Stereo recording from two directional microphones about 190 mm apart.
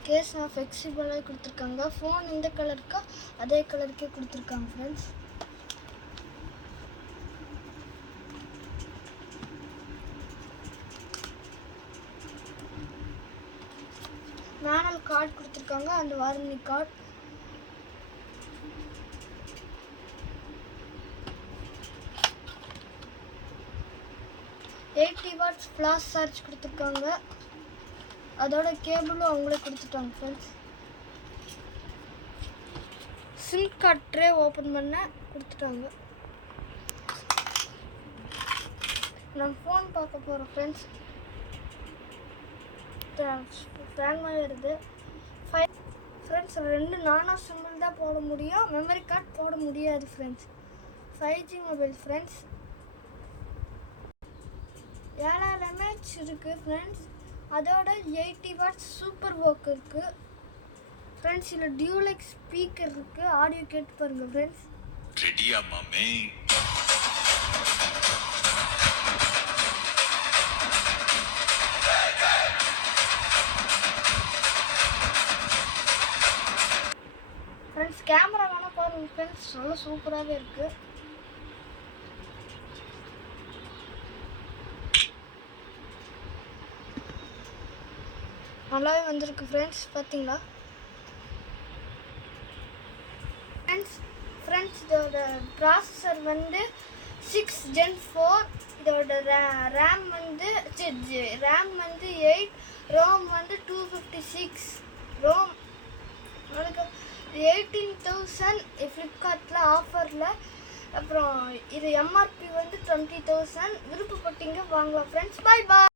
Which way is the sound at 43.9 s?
30° left (ahead or behind).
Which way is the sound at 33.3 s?
50° left (ahead or behind).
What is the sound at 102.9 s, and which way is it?
A child's voice, 40° left (ahead or behind).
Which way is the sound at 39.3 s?
40° left (ahead or behind).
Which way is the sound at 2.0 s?
35° left (ahead or behind).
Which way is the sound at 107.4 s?
40° left (ahead or behind).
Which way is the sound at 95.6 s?
40° left (ahead or behind).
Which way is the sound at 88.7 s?
35° left (ahead or behind).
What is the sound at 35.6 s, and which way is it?
Speech, 30° left (ahead or behind).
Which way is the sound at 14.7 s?
30° left (ahead or behind).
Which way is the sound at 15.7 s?
35° left (ahead or behind).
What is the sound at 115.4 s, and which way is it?
A child's voice, 40° left (ahead or behind).